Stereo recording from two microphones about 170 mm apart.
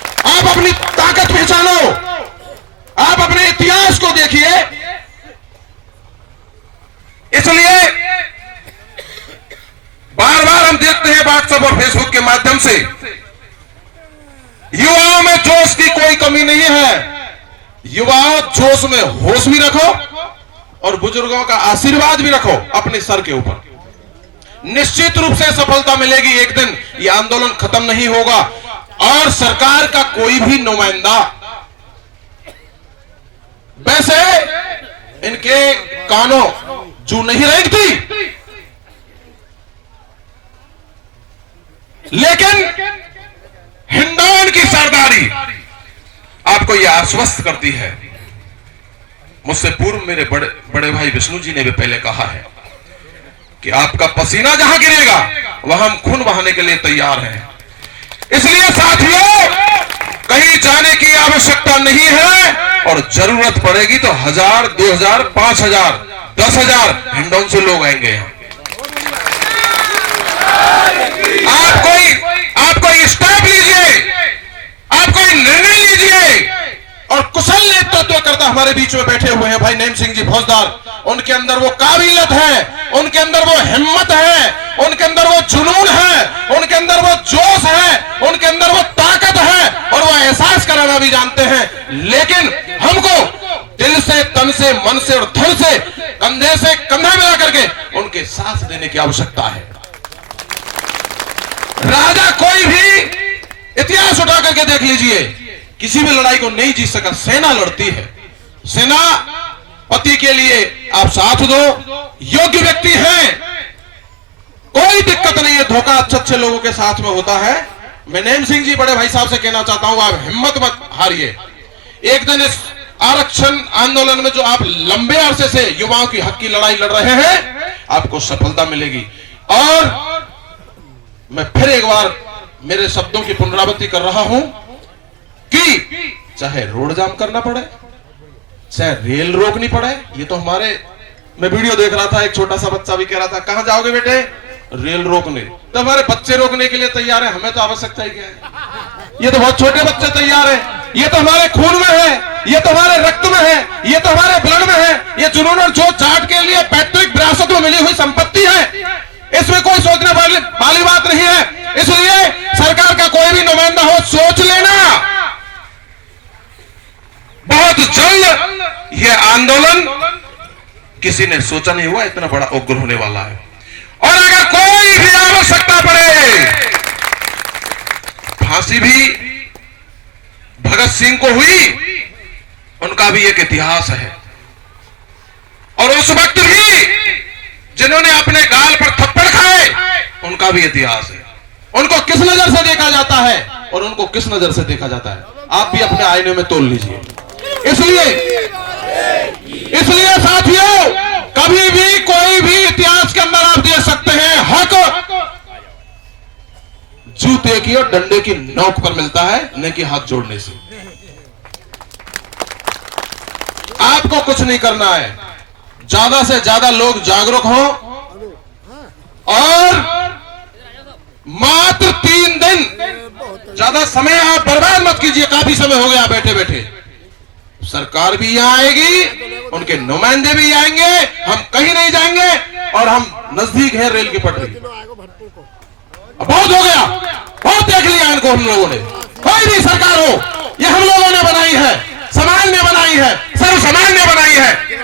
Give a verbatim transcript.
आप अपनी ताकत पहचानो, आप अपने इतिहास को देखिए। इसलिए बार बार हम देखते हैं व्हाट्सएप और फेसबुक के माध्यम से, युवाओं में जोश की कोई कमी नहीं है। युवाओं, जोश में होश भी रखो और बुजुर्गों का आशीर्वाद भी रखो अपने सर के ऊपर। निश्चित रूप से सफलता मिलेगी एक दिन। यह आंदोलन खत्म नहीं होगा और सरकार का कोई भी नुमाइंदा, वैसे इनके कानों जू नहीं रेंगती, लेकिन हिंडौन की सरदारी आपको यह आश्वस्त करती है। मुझसे पूर्व मेरे बड़े बड़े भाई विष्णु जी ने भी पहले कहा है कि आपका पसीना जहां गिरेगा वहां हम खून बहाने के लिए तैयार हैं। इसलिए साथियों, कहीं जाने की आवश्यकता नहीं है और जरूरत पड़ेगी तो हजार, दो हजार, पांच हजार, दस हजार हिंडौन से लोग आएंगे यहां। आप कोई आप कोई स्टेप लीजिए, आप कोई निर्णय लीजिए और कुशल नेतृत्व करता हमारे बीच में बैठे हुए हैं भाई नैन सिंह जी फौजदार। उनके अंदर वो काबिलियत है, उनके अंदर वो हिम्मत है, उनके अंदर वो जुनून है, उनके अंदर वो जोश है, उनके अंदर वो ताकत है और वो एहसास कराना भी जानते हैं। लेकिन हमको दिल से, तन से, मन से और धन से, कंधे से कंधा मिला करके उनके साथ देने की आवश्यकता है। राजा कोई भी इतिहास उठा करके देख लीजिए, किसी भी लड़ाई को नहीं जीत सका। सेना लड़ती है, सेना पति के लिए आप साथ दो, योग्य व्यक्ति हैं, कोई दिक्कत नहीं है। धोखा अच्छे अच्छे लोगों के साथ में होता है। मैं नैन सिंह जी बड़े भाई साहब से कहना चाहता हूं, आप हिम्मत मत हारिए। एक दिन इस आरक्षण आंदोलन में जो आप लंबे अरसे से युवाओं की हक की लड़ाई लड़ रहे हैं, आपको सफलता मिलेगी। और मैं फिर एक बार मेरे शब्दों की पुनरावृत्ति कर रहा हूं कि चाहे रोड जाम करना पड़े, चाहे रेल रोकनी पड़े। ये तो हमारे, मैं वीडियो देख रहा था, एक छोटा सा बच्चा भी कह रहा था कहां जाओगे बेटे, रेल रोकने। तो हमारे बच्चे रोकने के लिए तैयार है, हमें तो आवश्यकता ही क्या है। ये तो बहुत छोटे बच्चे तैयार है, ये तो हमारे खून में है, ये तो हमारे रक्त में है, ये तो हमारे ब्लड में है। ये जुनून और जोश जाट के लिए पैतृक विरासत में मिली हुई संपत्ति है, इसमें कोई सोचने वाली, वाली बात नहीं है। इसलिए सरकार का कोई भी नुमाइंदा हो, सोच लेना बहुत जल्द यह आंदोलन किसी ने सोचा नहीं हुआ इतना बड़ा उग्र होने वाला है। और अगर कोई भी आवश्यकता पड़े, फांसी भी भगत सिंह को हुई, उनका भी एक इतिहास है। और उस वक्त भी जिन्होंने अपने गाल पर थप्पड़ खाए, उनका भी इतिहास है। उनको किस नजर से देखा जाता है और उनको किस नजर से देखा जाता है, आप भी अपने आईने में तोल लीजिए। इसलिए इसलिए साथियों, कभी भी कोई भी इतिहास के अंदर आप देख सकते हैं, हक जूते की और डंडे की नोक पर मिलता है, न कि हाथ जोड़ने से। आपको कुछ नहीं करना है, ज्यादा से ज्यादा लोग जागरूक हों और मात्र तीन दिन, ज्यादा समय आप बर्बाद मत कीजिए। काफी समय हो गया बैठे बैठे। सरकार भी यहां आएगी, उनके नुमाइंदे भी आएंगे, हम कहीं नहीं जाएंगे और हम नजदीक है रेल की पटरी। बहुत हो गया, बहुत देख लिया इनको हम लोगों ने। कोई भी सरकार हो, ये हम लोगों ने बनाई है, समाज ने बनाई है, सर्व समाज ने बनाई है।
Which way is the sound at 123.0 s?
35° left (ahead or behind).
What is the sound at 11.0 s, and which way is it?
A man's voice, 35° left (ahead or behind).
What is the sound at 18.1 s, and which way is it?
A man's voice, 30° left (ahead or behind).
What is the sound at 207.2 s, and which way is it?
A man's voice, 35° left (ahead or behind).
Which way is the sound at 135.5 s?
40° left (ahead or behind).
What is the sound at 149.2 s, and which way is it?
A man's voice, 35° left (ahead or behind).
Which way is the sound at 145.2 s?
40° left (ahead or behind).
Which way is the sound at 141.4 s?
50° left (ahead or behind).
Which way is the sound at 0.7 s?
35° left (ahead or behind).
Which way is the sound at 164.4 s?
55° left (ahead or behind).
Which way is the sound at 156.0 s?
35° left (ahead or behind).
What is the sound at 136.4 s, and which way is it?
A man's voice, 40° left (ahead or behind).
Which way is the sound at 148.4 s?
60° left (ahead or behind).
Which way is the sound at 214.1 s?
35° left (ahead or behind).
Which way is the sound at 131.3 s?
40° left (ahead or behind).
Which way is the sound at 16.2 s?
50° left (ahead or behind).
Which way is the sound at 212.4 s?
50° left (ahead or behind).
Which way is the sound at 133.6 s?
40° left (ahead or behind).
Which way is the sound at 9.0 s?
45° left (ahead or behind).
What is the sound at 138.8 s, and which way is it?
A man's voice, 40° left (ahead or behind).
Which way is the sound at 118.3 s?
35° left (ahead or behind).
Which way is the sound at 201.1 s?
35° left (ahead or behind).